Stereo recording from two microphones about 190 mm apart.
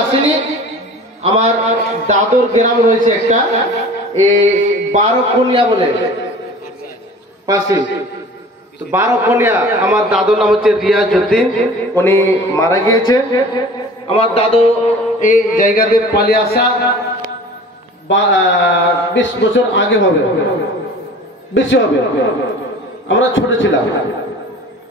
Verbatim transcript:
আসেনি আমার দাদুর গ্রাম রয়েছে একটা এই বারো কোনিয়া বলে পাশে তো বারো কোনিয়া আমার দাদুর নাম হচ্ছে রিয়াজউদ্দিন উনি মারা গিয়েছে আমার দাদু এই জায়গাতে পালিয়ে আসা বিশ বছর আগে হবে বেশি হবে আমরা ছোট ছিলাম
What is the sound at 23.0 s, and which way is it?
A man's voice, 85° left.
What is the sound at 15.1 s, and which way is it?
Speech, 40° left (ahead or behind).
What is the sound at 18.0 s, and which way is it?
A man's voice, 70° left (ahead or behind).